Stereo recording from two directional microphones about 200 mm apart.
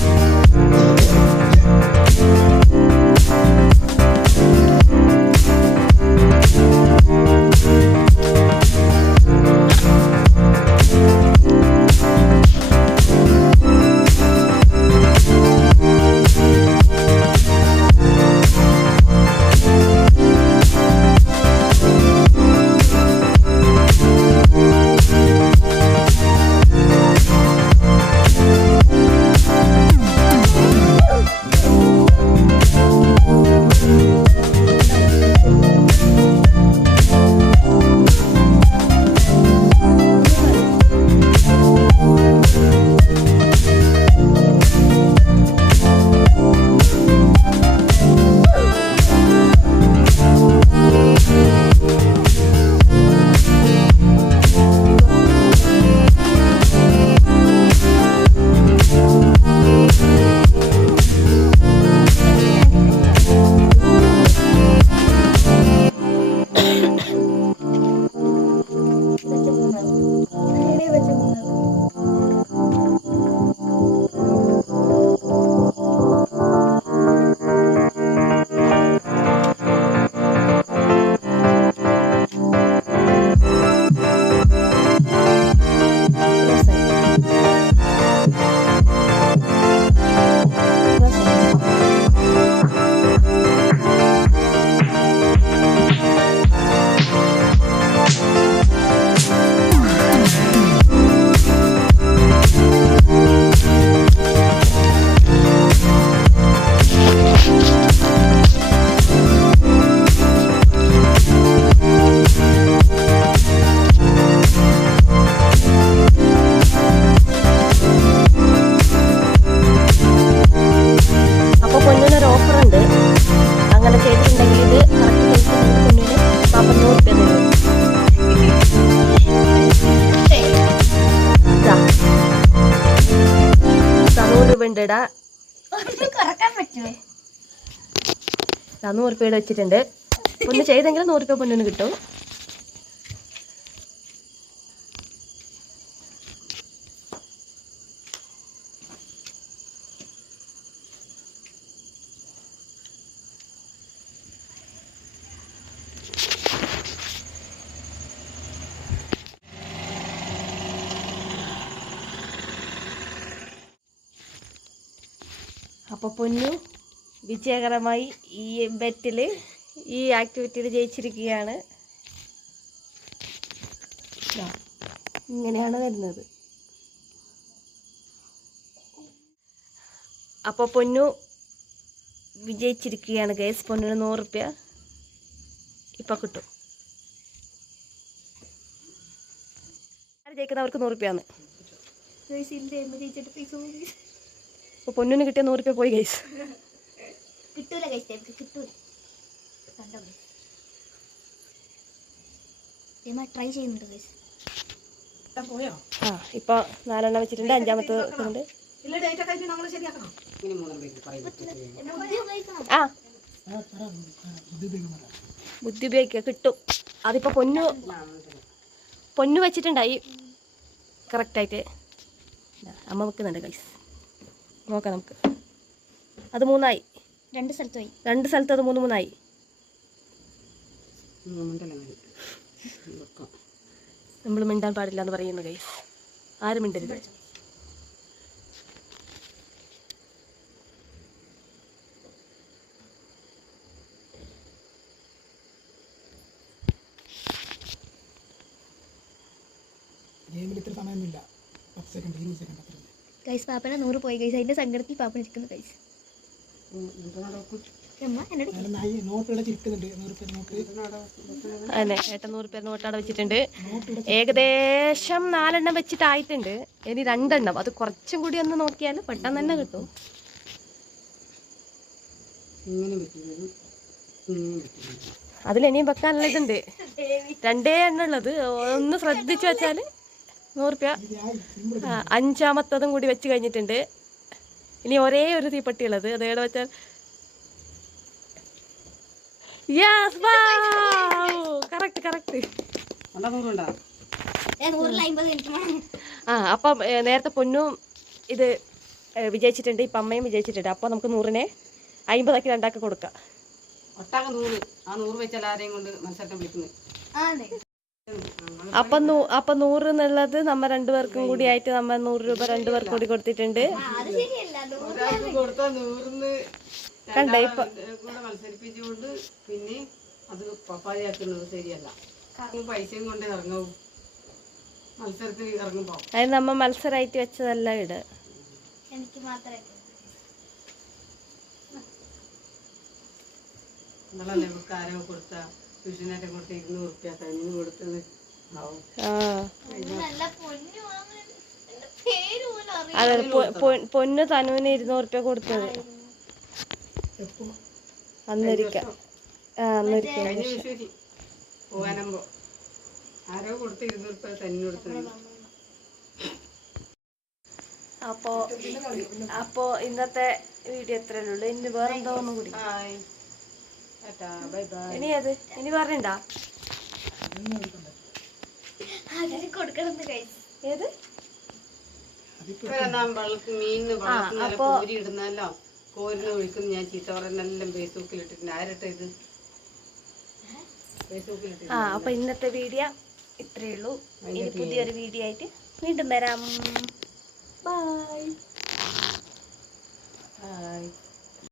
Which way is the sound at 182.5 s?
10° right (ahead or behind).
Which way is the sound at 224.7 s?
10° right (ahead or behind).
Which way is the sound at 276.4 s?
15° left (ahead or behind).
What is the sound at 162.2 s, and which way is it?
Vehicle, 25° left (ahead or behind).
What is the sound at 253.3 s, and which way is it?
Speech, 45° left (ahead or behind).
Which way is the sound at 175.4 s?
20° right (ahead or behind).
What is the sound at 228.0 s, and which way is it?
Speech, 10° right (ahead or behind).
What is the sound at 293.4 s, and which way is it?
A child's voice, 30° left (ahead or behind).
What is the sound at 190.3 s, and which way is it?
Speech, 10° left (ahead or behind).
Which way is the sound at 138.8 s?
5° right (ahead or behind).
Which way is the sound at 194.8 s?
5° left (ahead or behind).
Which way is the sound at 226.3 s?
15° right (ahead or behind).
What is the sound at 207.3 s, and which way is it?
Speech, 20° right (ahead or behind).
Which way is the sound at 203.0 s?
40° left (ahead or behind).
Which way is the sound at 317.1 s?
20° right (ahead or behind).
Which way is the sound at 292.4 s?
50° right (ahead or behind).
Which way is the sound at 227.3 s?
40° left (ahead or behind).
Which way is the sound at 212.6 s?
5° left (ahead or behind).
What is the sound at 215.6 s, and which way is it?
Speech, 5° right (ahead or behind).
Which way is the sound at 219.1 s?
10° right (ahead or behind).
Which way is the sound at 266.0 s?
10° right (ahead or behind).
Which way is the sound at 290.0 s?
Centre (ahead or behind).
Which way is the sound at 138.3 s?
15° left (ahead or behind).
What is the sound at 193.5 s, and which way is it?
Speech, 20° left (ahead or behind).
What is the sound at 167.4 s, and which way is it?
Speech, 10° right (ahead or behind).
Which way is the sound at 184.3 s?
10° right (ahead or behind).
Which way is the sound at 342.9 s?
10° right (ahead or behind).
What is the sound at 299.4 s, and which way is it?
Speech, 10° right (ahead or behind).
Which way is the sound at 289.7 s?
15° left (ahead or behind).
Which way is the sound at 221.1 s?
10° right (ahead or behind).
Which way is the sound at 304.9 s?
Centre (ahead or behind).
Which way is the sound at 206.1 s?
15° right (ahead or behind).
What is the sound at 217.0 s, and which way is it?
Speech, 15° right (ahead or behind).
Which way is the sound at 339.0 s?
15° right (ahead or behind).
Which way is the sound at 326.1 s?
10° right (ahead or behind).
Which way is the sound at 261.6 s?
5° right (ahead or behind).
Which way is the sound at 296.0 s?
Centre (ahead or behind).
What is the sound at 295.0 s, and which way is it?
A child's voice, 30° left (ahead or behind).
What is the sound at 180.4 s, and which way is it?
Speech, 5° right (ahead or behind).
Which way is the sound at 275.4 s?
15° left (ahead or behind).